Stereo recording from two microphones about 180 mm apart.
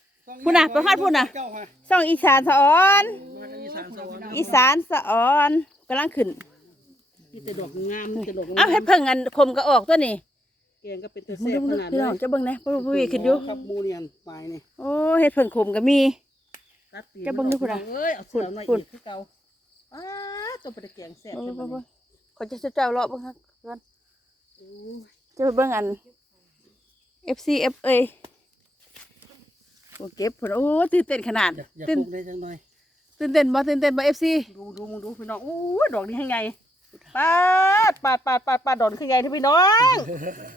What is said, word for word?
พูดน่ะไปฮอดพูดน่ะส่องอีสานสะออนอีสานสะออนกำลังขึ้นมีแต่ดอกงามมีแต่ดอกงามอ้าวเฮ็ดเพิ่งอันคมก็ออกตัวนี่แกงก็เป็นตัวแซ่บขนาดนี้จะเบิ่งนะปุ้ยขึ้นอยู่ครับมูเนียนปลายนี่โอ้เฮ็ดเพิ่งคมก็มีจะเบิ่งดูพุ่นน่ะเอ้ยเอาเสือหน่อยอีกคือเก่าอ้าตัวเป็นแกงแซ่บใช่บ่เขาจะเจ้าเลาะเบิ่งครับก่อนจะไปเบิ่งอัน เอฟ ซี เอฟ เอ้ยโอ้เก็บพุ่นโอ้ตื่นเต้นขนาดตื่นได้จังหน่อยตื่นเต้นบ่ตื่นเต้นบ่ เอฟ ซี ดูดูมึงดูพี่น้องโอ้ดอกนี้ให้ไงปาดปาดปาดปาดปาดดอนคือไงที่พี่น้อง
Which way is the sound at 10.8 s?
65° left (ahead or behind).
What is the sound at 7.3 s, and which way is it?
Speech, 40° left (ahead or behind).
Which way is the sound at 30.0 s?
20° left (ahead or behind).